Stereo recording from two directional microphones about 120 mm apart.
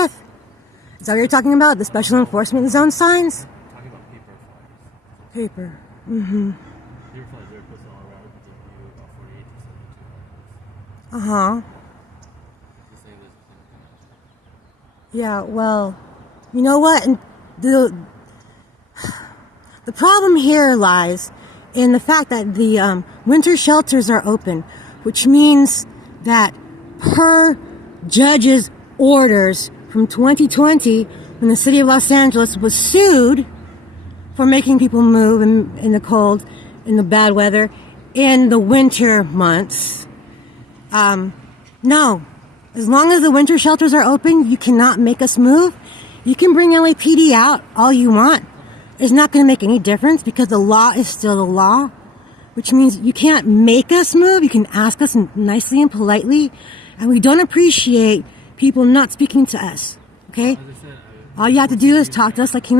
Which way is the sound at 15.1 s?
35° left (ahead or behind).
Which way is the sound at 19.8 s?
35° left (ahead or behind).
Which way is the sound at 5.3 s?
25° left (ahead or behind).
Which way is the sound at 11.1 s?
30° left (ahead or behind).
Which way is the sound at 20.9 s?
35° left (ahead or behind).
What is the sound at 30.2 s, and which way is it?
A woman's voice, 45° left (ahead or behind).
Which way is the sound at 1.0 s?
30° left (ahead or behind).